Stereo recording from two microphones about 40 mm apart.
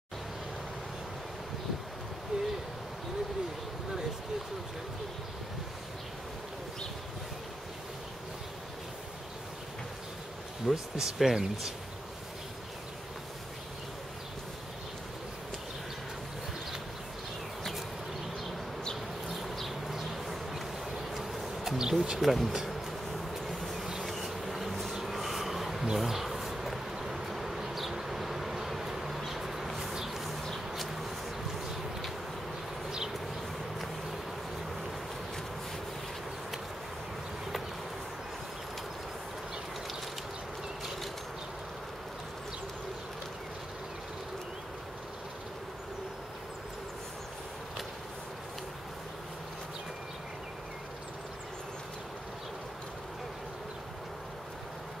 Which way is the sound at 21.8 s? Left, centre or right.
Centre.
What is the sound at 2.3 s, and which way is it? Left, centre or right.
Hoot, right.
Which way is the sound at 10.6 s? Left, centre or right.
Centre.